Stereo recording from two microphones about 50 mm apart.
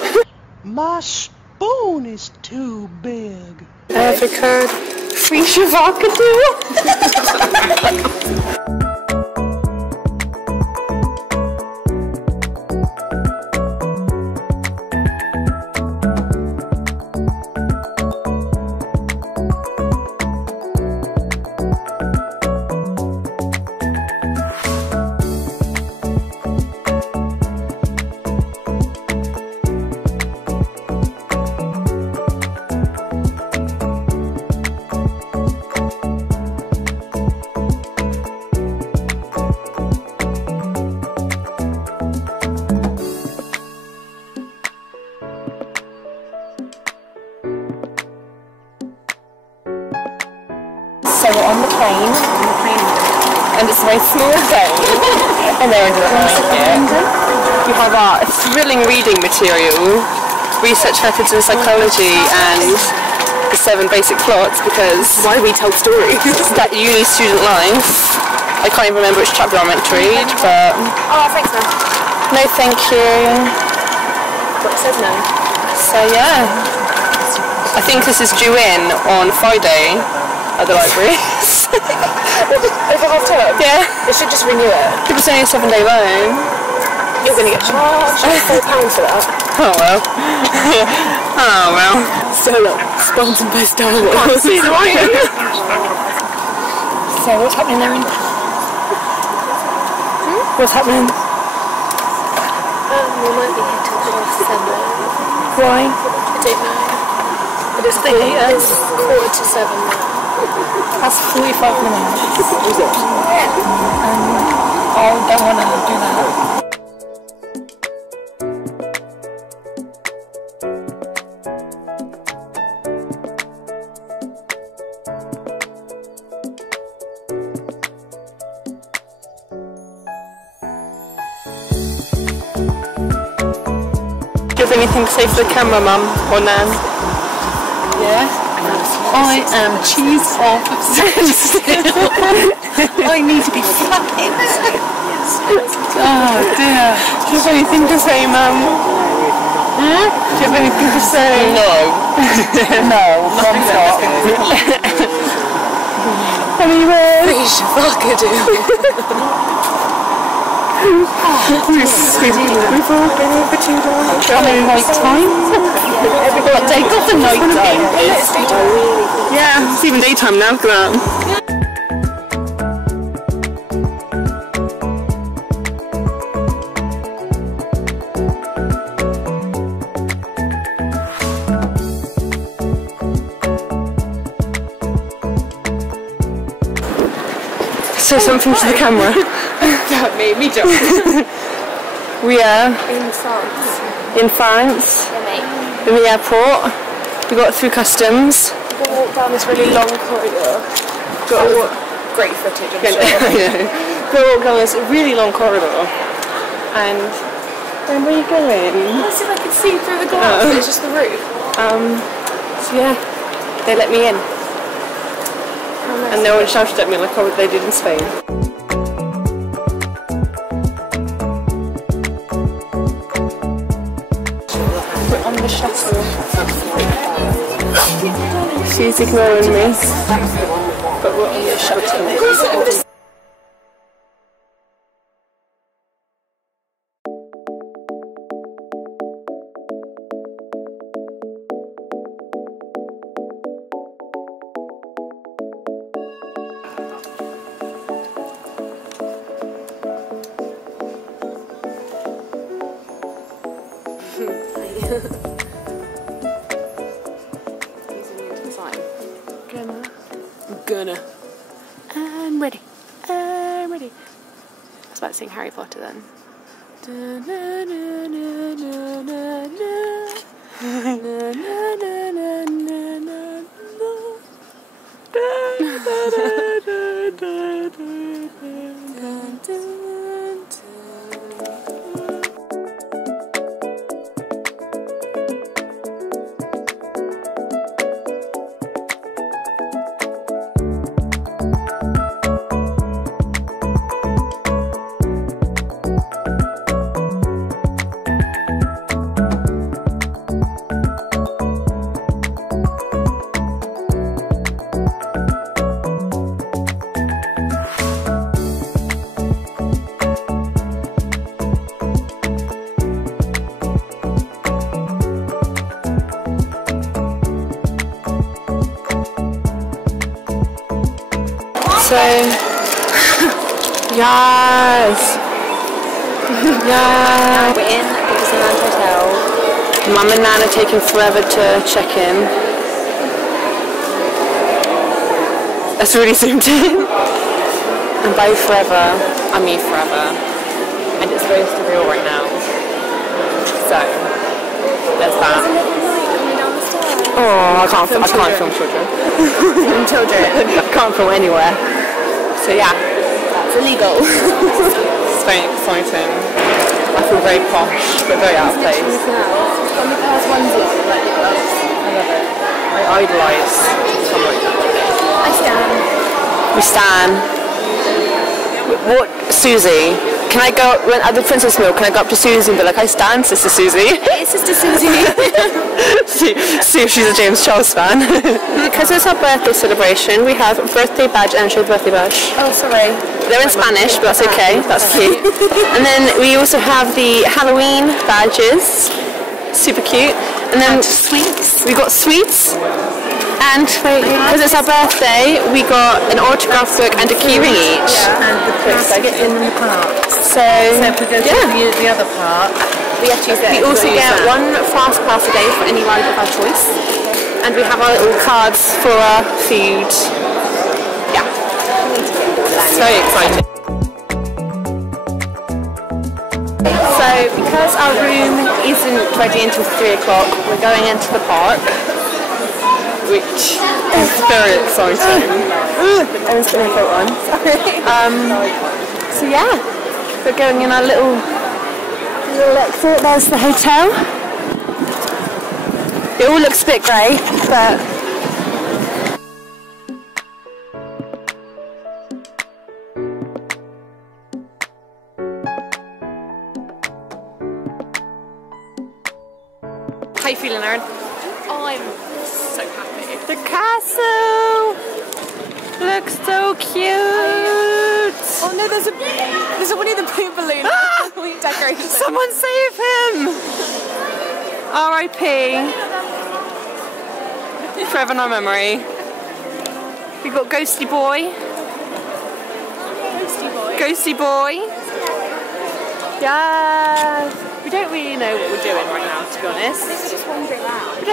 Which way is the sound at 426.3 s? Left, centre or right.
Left.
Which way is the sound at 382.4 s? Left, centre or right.
Left.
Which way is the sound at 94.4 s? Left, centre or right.
Centre.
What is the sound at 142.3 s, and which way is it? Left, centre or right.
Speech, right.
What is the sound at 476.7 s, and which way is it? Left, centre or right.
A woman's voice, right.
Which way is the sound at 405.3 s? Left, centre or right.
Centre.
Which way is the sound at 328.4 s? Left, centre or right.
Centre.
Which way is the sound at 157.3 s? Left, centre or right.
Centre.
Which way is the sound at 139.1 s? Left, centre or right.
Centre.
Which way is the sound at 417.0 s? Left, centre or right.
Centre.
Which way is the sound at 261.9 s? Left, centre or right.
Right.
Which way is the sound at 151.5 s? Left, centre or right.
Centre.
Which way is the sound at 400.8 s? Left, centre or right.
Left.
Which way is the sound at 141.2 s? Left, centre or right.
Centre.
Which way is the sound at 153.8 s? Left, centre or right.
Centre.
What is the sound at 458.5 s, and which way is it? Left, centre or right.
A woman's voice, right.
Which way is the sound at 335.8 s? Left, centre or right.
Centre.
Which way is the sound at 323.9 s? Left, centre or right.
Centre.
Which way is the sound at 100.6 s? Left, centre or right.
Left.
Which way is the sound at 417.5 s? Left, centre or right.
Centre.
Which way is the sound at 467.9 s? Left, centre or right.
Centre.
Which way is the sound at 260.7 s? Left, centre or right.
Right.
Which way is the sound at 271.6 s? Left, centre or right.
Right.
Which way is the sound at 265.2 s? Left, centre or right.
Right.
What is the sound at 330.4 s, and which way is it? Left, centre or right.
Speech, centre.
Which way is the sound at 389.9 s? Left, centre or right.
Centre.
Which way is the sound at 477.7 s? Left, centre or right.
Centre.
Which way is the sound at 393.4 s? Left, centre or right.
Centre.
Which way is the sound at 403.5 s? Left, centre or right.
Centre.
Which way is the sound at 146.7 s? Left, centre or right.
Right.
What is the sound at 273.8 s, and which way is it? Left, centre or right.
Music, right.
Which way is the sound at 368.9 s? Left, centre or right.
Centre.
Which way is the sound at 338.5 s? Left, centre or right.
Left.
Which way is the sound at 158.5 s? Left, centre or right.
Left.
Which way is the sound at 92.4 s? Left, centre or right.
Left.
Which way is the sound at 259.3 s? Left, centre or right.
Centre.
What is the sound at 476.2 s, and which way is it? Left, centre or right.
Speech, right.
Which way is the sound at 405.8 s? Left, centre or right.
Centre.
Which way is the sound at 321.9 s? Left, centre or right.
Centre.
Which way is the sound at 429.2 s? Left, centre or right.
Centre.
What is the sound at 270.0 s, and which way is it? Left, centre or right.
Music, centre.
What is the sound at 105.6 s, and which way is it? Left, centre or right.
Speech, left.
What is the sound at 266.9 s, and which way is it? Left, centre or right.
Music, right.